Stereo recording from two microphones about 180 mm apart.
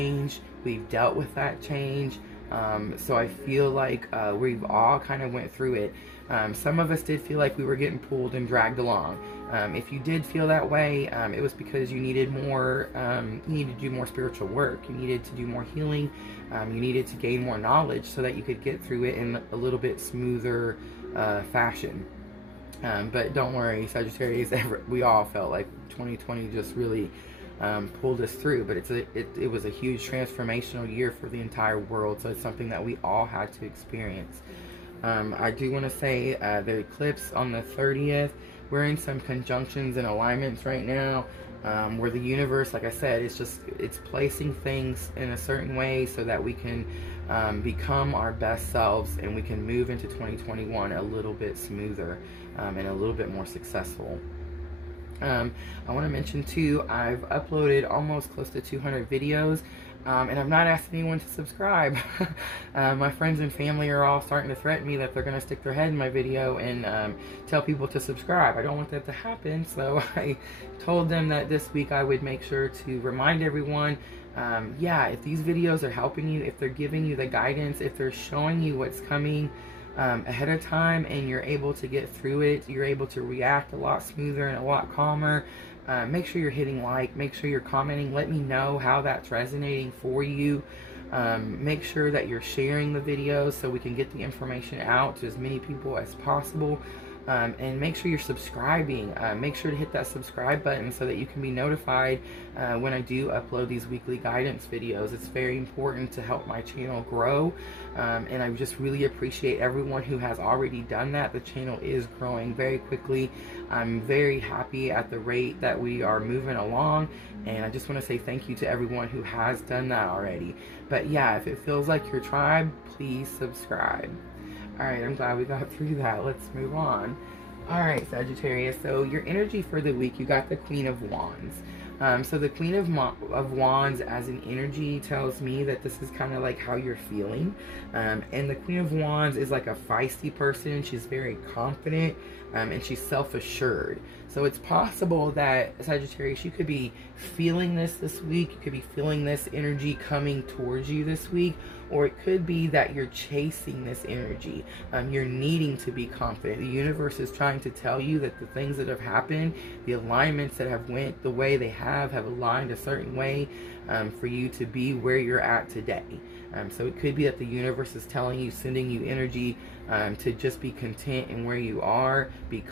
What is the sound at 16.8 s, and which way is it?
Speech, 55° right (ahead or behind).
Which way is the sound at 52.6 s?
55° right (ahead or behind).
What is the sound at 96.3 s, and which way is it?
Speech, 50° right (ahead or behind).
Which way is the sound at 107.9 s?
55° right (ahead or behind).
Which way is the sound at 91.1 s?
55° right (ahead or behind).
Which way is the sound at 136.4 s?
50° right (ahead or behind).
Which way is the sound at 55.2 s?
55° right (ahead or behind).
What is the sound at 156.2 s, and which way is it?
Speech, 55° right (ahead or behind).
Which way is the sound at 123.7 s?
50° right (ahead or behind).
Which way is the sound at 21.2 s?
60° right (ahead or behind).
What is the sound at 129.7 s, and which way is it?
Speech, 55° right (ahead or behind).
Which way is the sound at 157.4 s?
55° right (ahead or behind).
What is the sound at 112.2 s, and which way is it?
Speech, 60° right (ahead or behind).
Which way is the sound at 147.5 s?
45° right (ahead or behind).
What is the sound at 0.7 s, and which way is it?
Speech, 55° right (ahead or behind).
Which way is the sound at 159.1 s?
55° right (ahead or behind).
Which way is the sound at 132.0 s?
60° right (ahead or behind).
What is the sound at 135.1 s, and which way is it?
Speech, 45° right (ahead or behind).